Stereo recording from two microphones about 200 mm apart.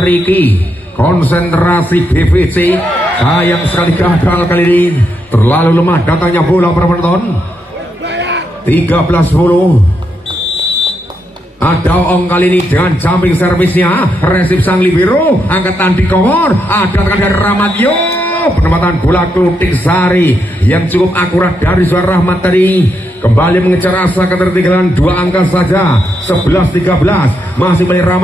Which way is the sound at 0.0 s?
10° left (ahead or behind).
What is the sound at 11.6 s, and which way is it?
A man's voice, 10° left (ahead or behind).